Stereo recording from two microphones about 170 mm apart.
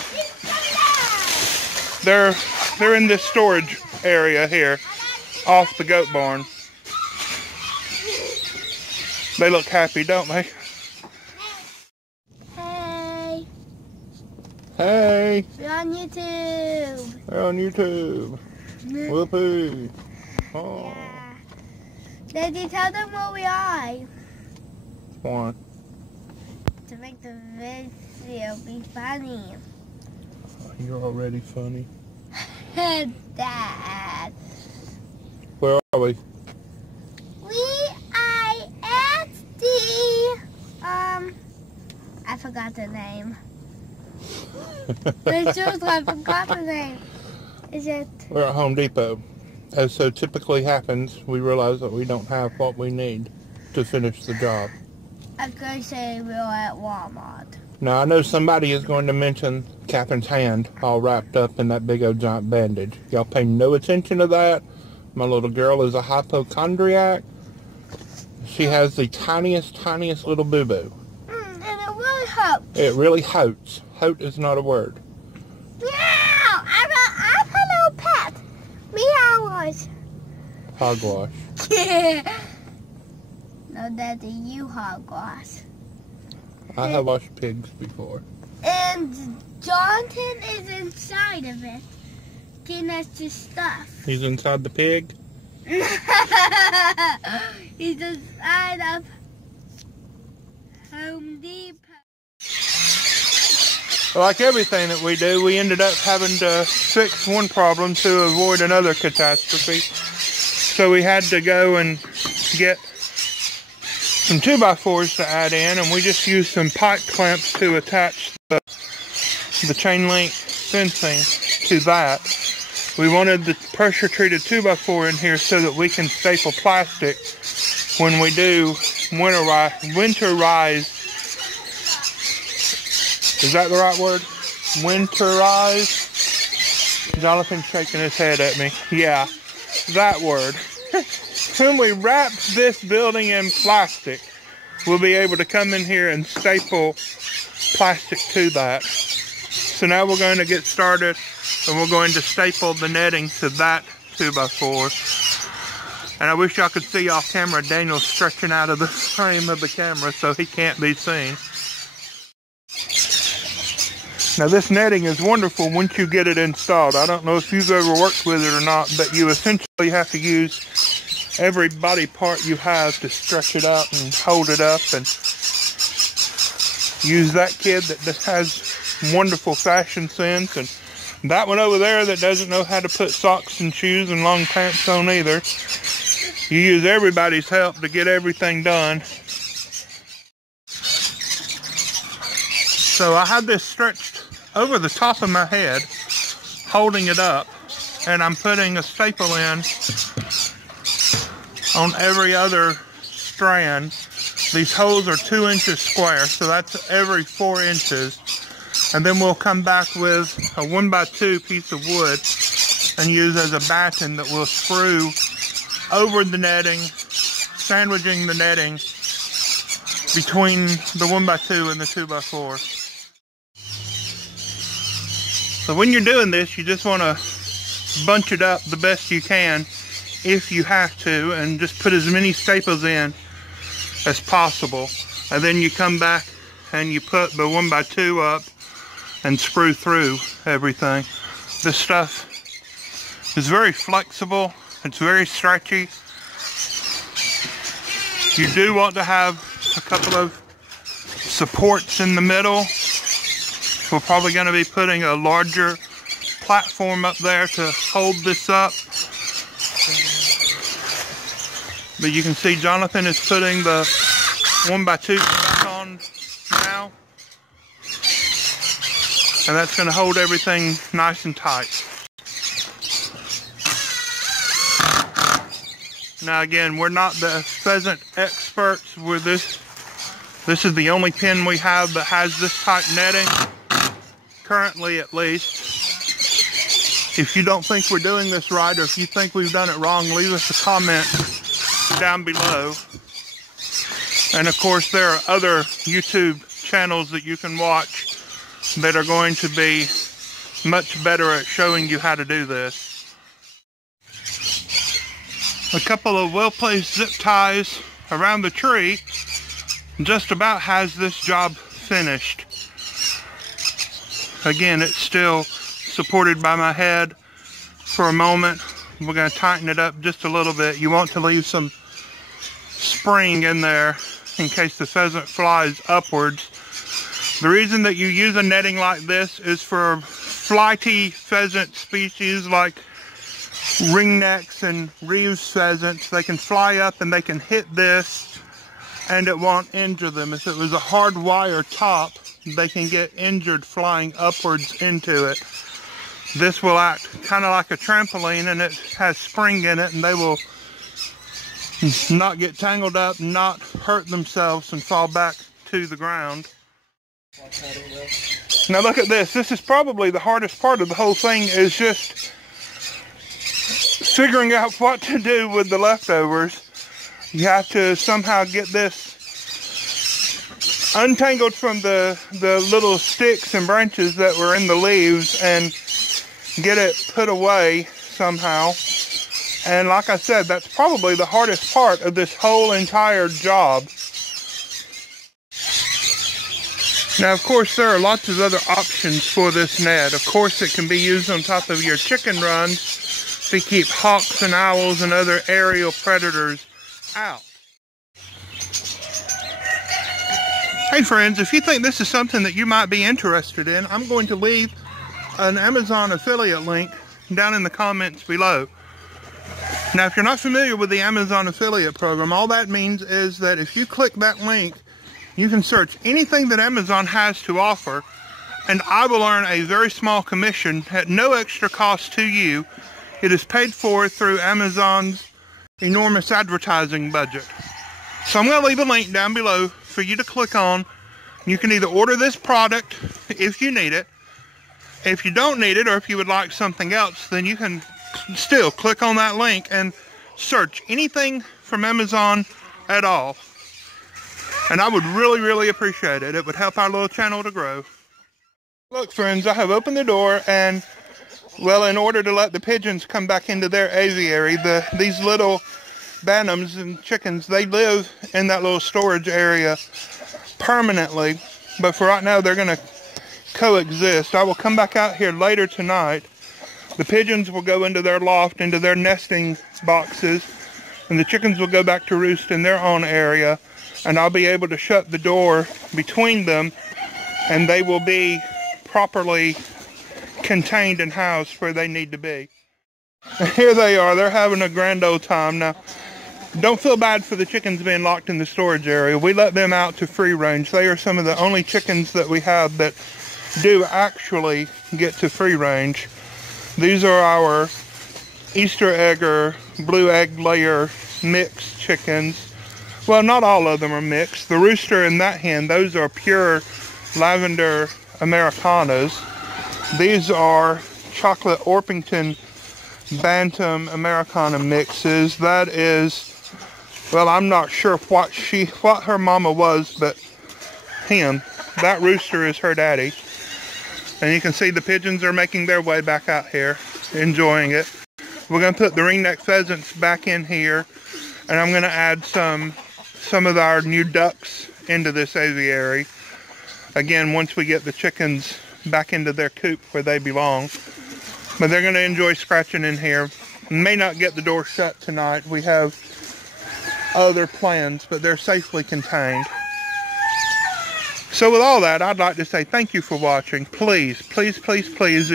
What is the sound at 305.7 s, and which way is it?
Speech, centre (ahead or behind).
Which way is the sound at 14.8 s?
45° right (ahead or behind).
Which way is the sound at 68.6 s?
40° right (ahead or behind).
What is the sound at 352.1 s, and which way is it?
Speech, 30° right (ahead or behind).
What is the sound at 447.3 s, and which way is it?
Speech, 5° right (ahead or behind).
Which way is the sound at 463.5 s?
Centre (ahead or behind).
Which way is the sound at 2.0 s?
5° right (ahead or behind).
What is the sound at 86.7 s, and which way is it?
Speech, 45° right (ahead or behind).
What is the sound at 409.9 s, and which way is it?
Speech, 5° right (ahead or behind).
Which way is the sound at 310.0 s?
5° right (ahead or behind).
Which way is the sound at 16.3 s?
5° right (ahead or behind).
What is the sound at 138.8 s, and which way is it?
Speech, 5° right (ahead or behind).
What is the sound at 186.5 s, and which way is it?
Speech, 5° right (ahead or behind).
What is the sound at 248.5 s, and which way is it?
Speech, 5° right (ahead or behind).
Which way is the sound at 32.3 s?
Centre (ahead or behind).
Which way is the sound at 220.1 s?
20° right (ahead or behind).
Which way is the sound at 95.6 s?
Centre (ahead or behind).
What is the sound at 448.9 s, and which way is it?
A man's voice, 5° right (ahead or behind).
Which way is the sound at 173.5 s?
35° right (ahead or behind).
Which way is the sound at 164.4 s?
5° right (ahead or behind).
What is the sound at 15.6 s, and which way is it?
Speech, 5° right (ahead or behind).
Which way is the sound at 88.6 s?
Centre (ahead or behind).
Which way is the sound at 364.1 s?
Centre (ahead or behind).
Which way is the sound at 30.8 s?
40° right (ahead or behind).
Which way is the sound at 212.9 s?
20° right (ahead or behind).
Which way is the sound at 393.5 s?
10° right (ahead or behind).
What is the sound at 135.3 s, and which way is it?
Speech, 25° right (ahead or behind).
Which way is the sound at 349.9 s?
30° right (ahead or behind).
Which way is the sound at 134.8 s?
30° right (ahead or behind).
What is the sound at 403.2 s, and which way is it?
Speech, 25° right (ahead or behind).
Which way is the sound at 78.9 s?
5° right (ahead or behind).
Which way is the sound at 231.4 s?
Centre (ahead or behind).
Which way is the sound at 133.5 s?
20° right (ahead or behind).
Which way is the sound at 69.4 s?
40° right (ahead or behind).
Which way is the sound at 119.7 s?
5° right (ahead or behind).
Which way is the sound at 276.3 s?
10° right (ahead or behind).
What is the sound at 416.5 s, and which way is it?
Speech, 15° right (ahead or behind).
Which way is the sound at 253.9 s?
Centre (ahead or behind).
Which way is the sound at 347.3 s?
10° right (ahead or behind).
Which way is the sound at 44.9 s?
40° right (ahead or behind).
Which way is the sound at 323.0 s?
5° right (ahead or behind).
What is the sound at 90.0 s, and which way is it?
A child's voice, 25° right (ahead or behind).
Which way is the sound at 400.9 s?
5° right (ahead or behind).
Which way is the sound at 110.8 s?
5° right (ahead or behind).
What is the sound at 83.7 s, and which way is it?
Speech, 5° right (ahead or behind).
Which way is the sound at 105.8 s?
Centre (ahead or behind).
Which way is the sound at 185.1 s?
5° right (ahead or behind).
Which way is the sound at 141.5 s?
20° right (ahead or behind).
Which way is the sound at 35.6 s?
35° right (ahead or behind).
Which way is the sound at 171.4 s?
5° right (ahead or behind).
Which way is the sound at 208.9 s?
15° right (ahead or behind).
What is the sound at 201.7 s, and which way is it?
Speech, 15° right (ahead or behind).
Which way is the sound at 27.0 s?
Centre (ahead or behind).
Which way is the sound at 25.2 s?
30° right (ahead or behind).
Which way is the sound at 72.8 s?
40° right (ahead or behind).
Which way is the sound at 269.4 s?
5° right (ahead or behind).